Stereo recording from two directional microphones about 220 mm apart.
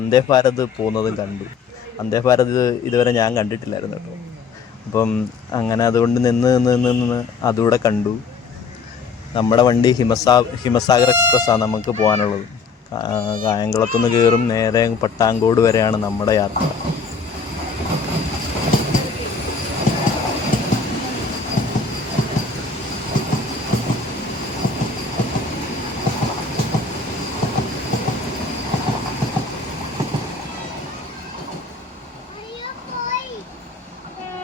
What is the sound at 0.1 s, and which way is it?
A man's voice, 20° left (ahead or behind).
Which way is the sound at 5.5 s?
15° left (ahead or behind).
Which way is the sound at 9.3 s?
20° left (ahead or behind).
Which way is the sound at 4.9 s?
5° left (ahead or behind).